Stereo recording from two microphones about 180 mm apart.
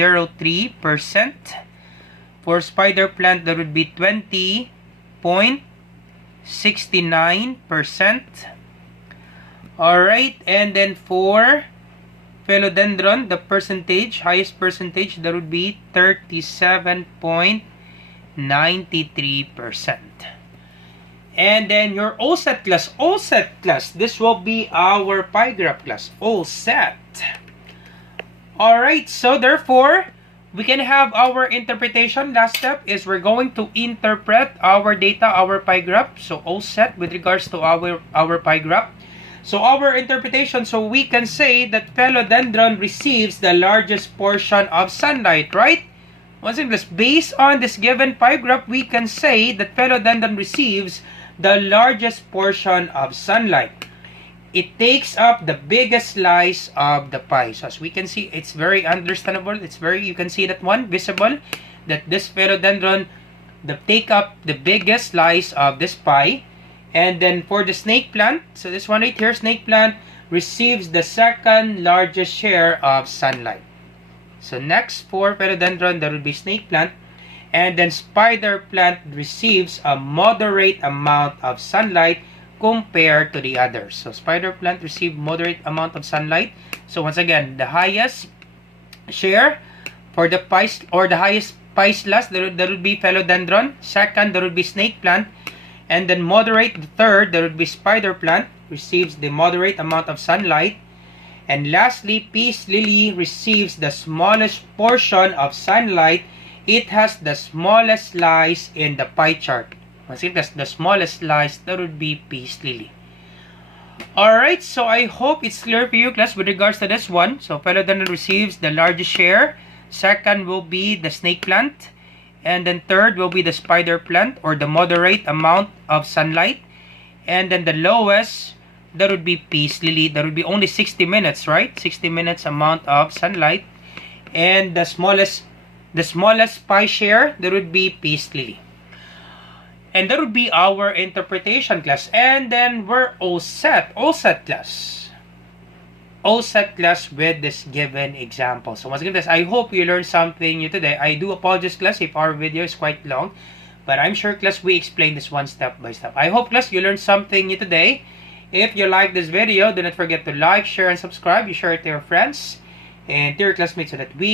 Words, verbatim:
zero point three percent. For spider plant, that would be twenty point six nine percent. Alright, and then for philodendron, the percentage, highest percentage, that would be thirty-seven point nine three percent. And then your all set class, all set class, this will be our pie graph class, all set. Alright, so therefore, we can have our interpretation. Last step is we're going to interpret our data, our pie graph. So all set with regards to our, our pie graph. So our interpretation, so we can say that philodendron receives the largest portion of sunlight, right? Once again, based on this given pie graph, we can say that philodendron receives the largest portion of sunlight. It takes up the biggest slice of the pie. So as we can see, it's very understandable. It's very, you can see that one, visible, that this philodendron, the take up the biggest slice of this pie. And then for the snake plant, so this one right here, snake plant, receives the second largest share of sunlight. So next for philodendron, that would be snake plant. And then spider plant receives a moderate amount of sunlight compared to the others. So spider plant receive moderate amount of sunlight. So once again, the highest share for the pie, or the highest pie slice, that would be philodendron. Second, that would be snake plant. And then moderate, the third, that would be spider plant, receives the moderate amount of sunlight. And lastly, peace lily receives the smallest portion of sunlight. It has the smallest slice in the pie chart. Once again, that's the smallest slice, that would be peace lily. Alright, so I hope it's clear for you, class, with regards to this one. So philodendron receives the largest share. Second will be the snake plant. And then third will be the spider plant, or the moderate amount of sunlight. And then the lowest, that would be peace lily. That would be only sixty minutes, right? sixty minutes amount of sunlight. And the smallest, the smallest pie share, that would be peace lily. And that would be our interpretation, class. And then we're all set, all set, class. All set, class, with this given example. So once again, class, I hope you learned something new today. I do apologize, class, if our video is quite long. But I'm sure, class, we explained this one step by step. I hope, class, you learned something new today. If you like this video, do not forget to like, share, and subscribe. You share it to your friends and to your classmates so that we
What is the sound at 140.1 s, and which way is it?
Speech, 10° left (ahead or behind).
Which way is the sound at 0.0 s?
15° left (ahead or behind).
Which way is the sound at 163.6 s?
20° left (ahead or behind).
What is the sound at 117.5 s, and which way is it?
Speech, 15° left (ahead or behind).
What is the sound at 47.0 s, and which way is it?
Speech, 5° left (ahead or behind).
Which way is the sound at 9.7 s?
15° left (ahead or behind).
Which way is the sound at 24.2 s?
20° left (ahead or behind).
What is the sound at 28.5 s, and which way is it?
Speech, 15° left (ahead or behind).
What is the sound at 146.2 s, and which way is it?
Speech, 15° left (ahead or behind).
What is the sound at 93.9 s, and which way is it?
Speech, 5° left (ahead or behind).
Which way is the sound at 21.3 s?
15° left (ahead or behind).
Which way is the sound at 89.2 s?
10° left (ahead or behind).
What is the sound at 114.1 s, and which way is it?
Speech, 5° left (ahead or behind).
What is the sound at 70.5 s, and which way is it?
Speech, 20° left (ahead or behind).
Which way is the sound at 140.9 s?
15° left (ahead or behind).